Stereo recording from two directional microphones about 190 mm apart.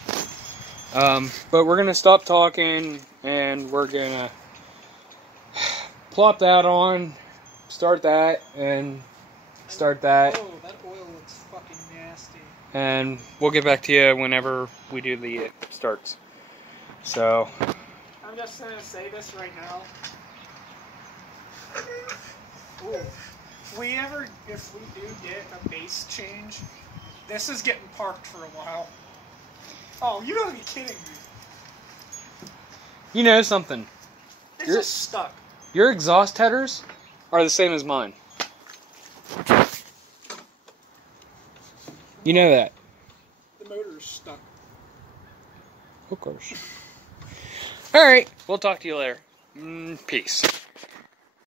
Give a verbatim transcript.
Um, but we're going to stop talking, and we're going to plop that on, start that, and start that. Oh, that oil looks fucking nasty. And we'll get back to you whenever we do the it starts. So. I'm just going to say this right now. Ooh. If we ever, if we do get a base change, this is getting parked for a while. Oh, you gotta be kidding me. You know something. It's your, just stuck. Your exhaust headers are the same as mine. You know that. The motor's stuck. Of course. Alright, we'll talk to you later. Mm, peace.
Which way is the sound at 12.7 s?
15° right (ahead or behind).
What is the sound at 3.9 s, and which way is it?
Speech, 30° right (ahead or behind).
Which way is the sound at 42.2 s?
45° right (ahead or behind).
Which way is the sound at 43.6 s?
10° left (ahead or behind).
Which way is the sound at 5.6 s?
30° right (ahead or behind).